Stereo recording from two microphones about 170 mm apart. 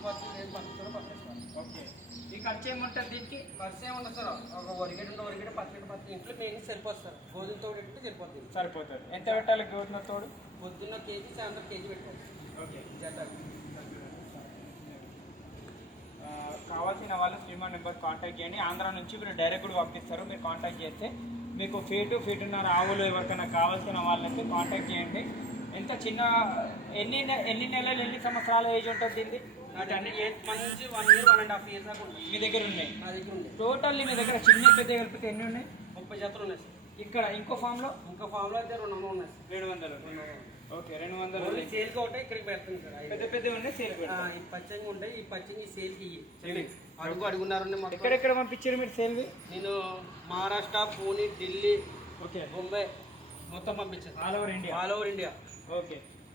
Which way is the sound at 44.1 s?
15° right (ahead or behind).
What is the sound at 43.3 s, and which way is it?
Speech, 55° left (ahead or behind).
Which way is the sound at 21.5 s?
30° left (ahead or behind).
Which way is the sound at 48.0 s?
50° left (ahead or behind).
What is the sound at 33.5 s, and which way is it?
Speech, 35° left (ahead or behind).